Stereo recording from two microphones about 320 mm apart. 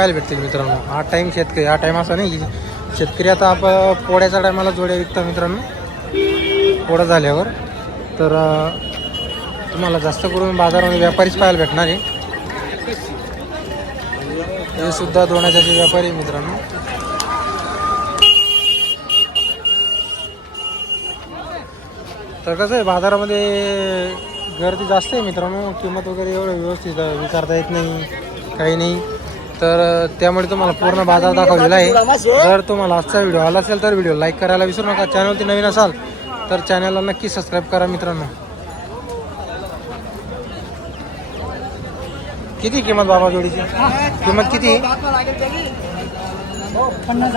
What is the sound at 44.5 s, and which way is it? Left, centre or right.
Speech, centre.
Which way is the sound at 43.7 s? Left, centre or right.
Left.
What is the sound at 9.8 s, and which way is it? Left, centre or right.
A man's voice, centre.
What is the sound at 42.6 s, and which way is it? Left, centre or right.
Speech, centre.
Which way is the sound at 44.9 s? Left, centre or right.
Left.